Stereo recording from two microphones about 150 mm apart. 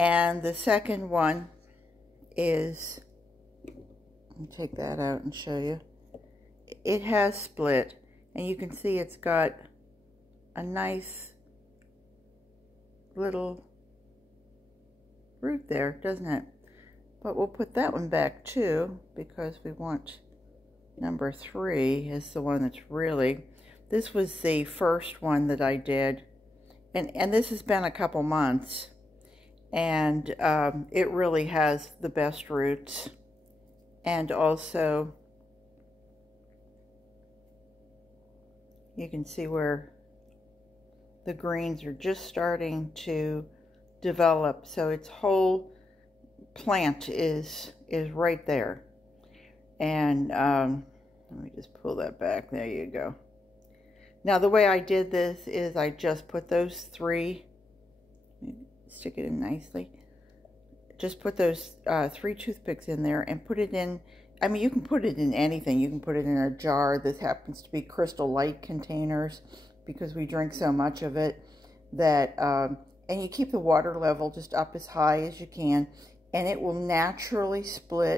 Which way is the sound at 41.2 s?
Centre (ahead or behind).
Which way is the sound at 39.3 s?
Centre (ahead or behind).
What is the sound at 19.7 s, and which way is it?
A woman's voice, 15° right (ahead or behind).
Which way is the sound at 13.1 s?
10° right (ahead or behind).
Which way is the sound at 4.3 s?
30° right (ahead or behind).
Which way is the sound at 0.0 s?
10° right (ahead or behind).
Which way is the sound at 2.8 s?
20° right (ahead or behind).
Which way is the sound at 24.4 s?
10° right (ahead or behind).